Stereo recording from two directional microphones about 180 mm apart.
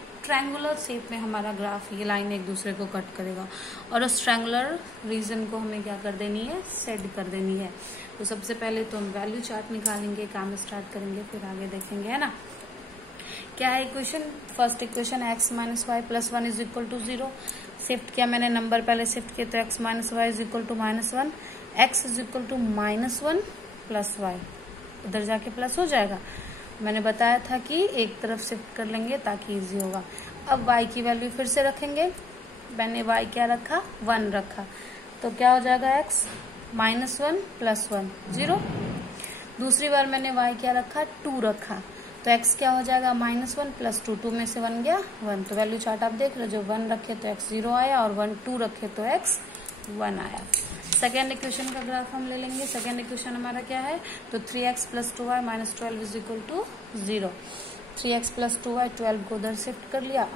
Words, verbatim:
Triangular shape में हमारा graph, ये लाइन एक दूसरे को कट करेगा और उस ट्रायंगुलर रीजन को हमें क्या कर देनी है, सेट कर देनी है। तो सबसे पहले तो हम वैल्यू चार्ट निकालेंगे, काम स्टार्ट करेंगे, फिर आगे देखेंगे, है ना। क्या है equation, first equation x minus Y plus one is equal to zero. Shift किया मैंने नंबर, पहले शिफ्ट किया तो x minus Y is equal to minus one, x is equal to minus one plus Y, उधर जाके plus हो जाएगा। मैंने बताया था कि एक तरफ शिफ्ट कर लेंगे ताकि इजी होगा। अब y की वैल्यू फिर से रखेंगे, मैंने y क्या रखा, वन रखा, तो क्या हो जाएगा x minus one plus one zero. दूसरी बार मैंने y क्या रखा, टू रखा, तो x क्या हो जाएगा minus one plus two, to में से वन गया वन। तो वैल्यू चार्ट आप देख रहे हो, जो वन रखे तो x जीरो आया और वन टू रखे तो x वन आया। सेकेंड इक्वेशन का ग्राफ हम ले लेंगे। सेकेंड इक्वेशन हमारा क्या है, तो three x plus two Y minus twelve is equal to zero. Three x plus two Y, twelve को उधर शिफ्ट कर लिया,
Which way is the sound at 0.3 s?
15° right (ahead or behind).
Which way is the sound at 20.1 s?
15° right (ahead or behind).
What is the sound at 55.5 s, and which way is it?
A woman's voice, 5° right (ahead or behind).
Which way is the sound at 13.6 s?
10° right (ahead or behind).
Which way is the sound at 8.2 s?
5° right (ahead or behind).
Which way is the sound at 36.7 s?
15° right (ahead or behind).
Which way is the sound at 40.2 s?
20° right (ahead or behind).